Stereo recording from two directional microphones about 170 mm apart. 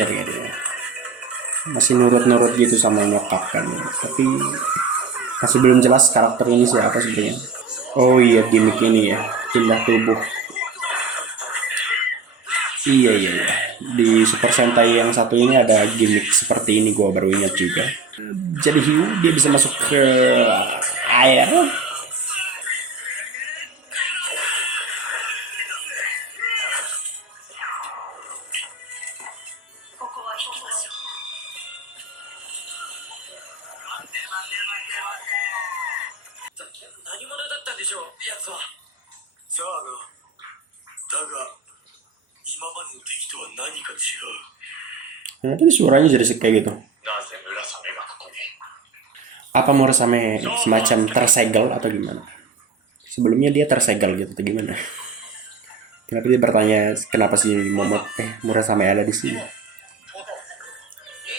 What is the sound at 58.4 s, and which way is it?
Speech, 50° right (ahead or behind).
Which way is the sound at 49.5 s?
45° right (ahead or behind).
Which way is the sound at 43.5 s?
5° right (ahead or behind).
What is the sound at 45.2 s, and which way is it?
Speech, 50° right (ahead or behind).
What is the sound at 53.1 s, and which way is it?
Speech, 50° right (ahead or behind).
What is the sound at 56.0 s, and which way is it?
Speech, 50° right (ahead or behind).